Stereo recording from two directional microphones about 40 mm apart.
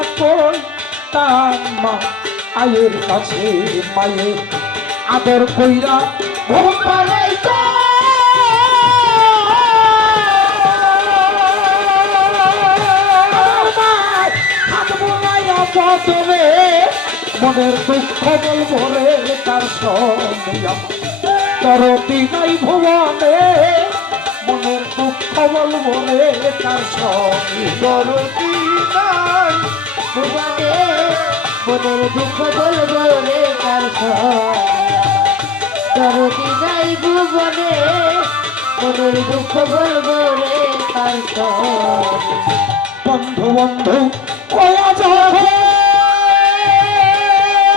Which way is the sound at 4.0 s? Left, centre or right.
Right.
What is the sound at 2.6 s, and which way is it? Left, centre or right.
Speech, right.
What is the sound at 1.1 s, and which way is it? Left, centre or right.
Speech, right.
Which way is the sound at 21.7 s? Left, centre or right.
Right.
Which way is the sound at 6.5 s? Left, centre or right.
Right.